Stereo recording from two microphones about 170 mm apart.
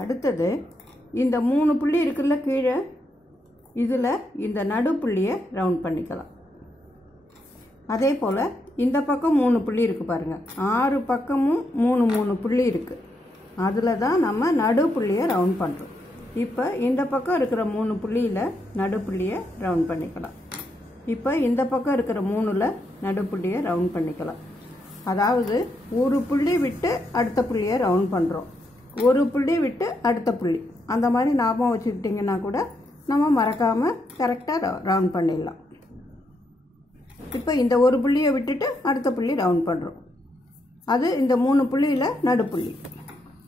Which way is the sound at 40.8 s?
20° left (ahead or behind).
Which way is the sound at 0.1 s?
15° left (ahead or behind).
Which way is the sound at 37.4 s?
20° left (ahead or behind).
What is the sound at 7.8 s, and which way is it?
A woman's voice, 20° left (ahead or behind).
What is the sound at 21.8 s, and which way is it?
A woman's voice, 15° left (ahead or behind).